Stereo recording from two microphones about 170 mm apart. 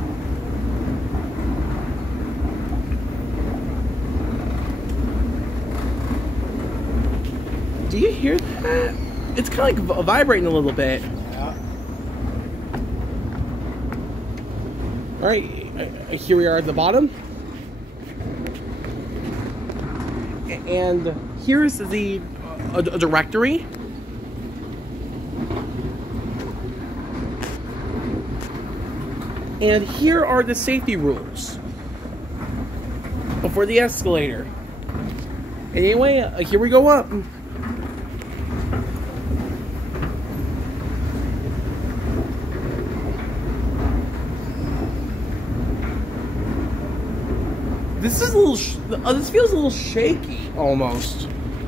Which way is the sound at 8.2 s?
10° left (ahead or behind).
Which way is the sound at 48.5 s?
5° left (ahead or behind).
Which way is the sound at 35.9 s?
35° right (ahead or behind).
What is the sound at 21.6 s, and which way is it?
Speech, 5° right (ahead or behind).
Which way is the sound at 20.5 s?
20° right (ahead or behind).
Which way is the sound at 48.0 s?
5° right (ahead or behind).